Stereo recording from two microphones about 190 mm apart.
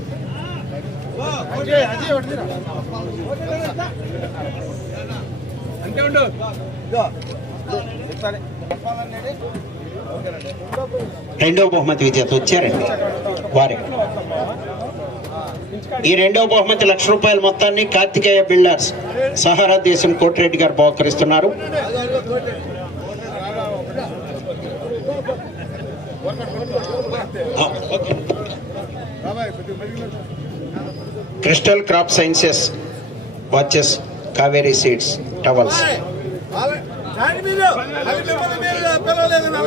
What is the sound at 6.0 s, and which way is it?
Speech, 65° right (ahead or behind).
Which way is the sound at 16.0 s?
40° left (ahead or behind).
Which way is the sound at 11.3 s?
40° left (ahead or behind).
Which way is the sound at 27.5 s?
40° left (ahead or behind).